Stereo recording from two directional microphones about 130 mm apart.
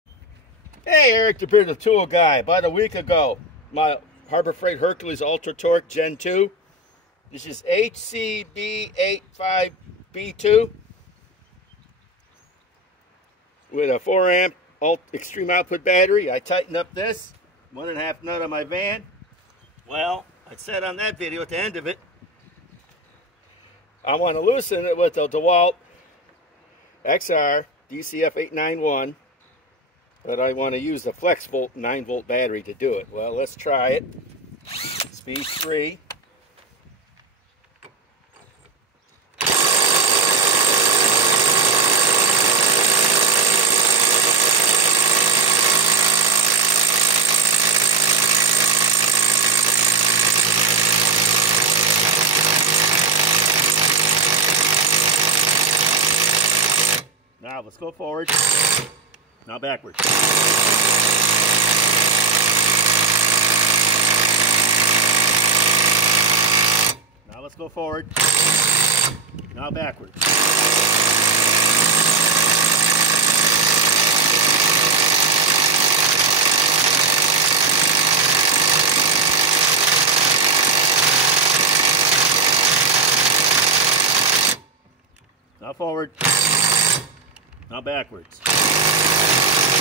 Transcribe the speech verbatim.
Hey, Eric the Bearded Tool Guy. About a week ago, my Harbor Freight Hercules Ultra Torque Gen two. This is H C B eighty-five B two with a four amp extreme output battery. I tightened up this one and a half nut on my van. Well, I said on that video at the end of it, I want to loosen it with a DeWalt X R D C F eight ninety-one, but I want to use the Flex Volt nine volt battery to do it. Well, let's try it. Speed three. Now let's go forward. Now backwards. Now let's go forward. Now backwards. Now forward. Now backwards.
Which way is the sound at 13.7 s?
70° left (ahead or behind).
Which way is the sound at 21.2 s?
60° right (ahead or behind).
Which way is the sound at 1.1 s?
85° left.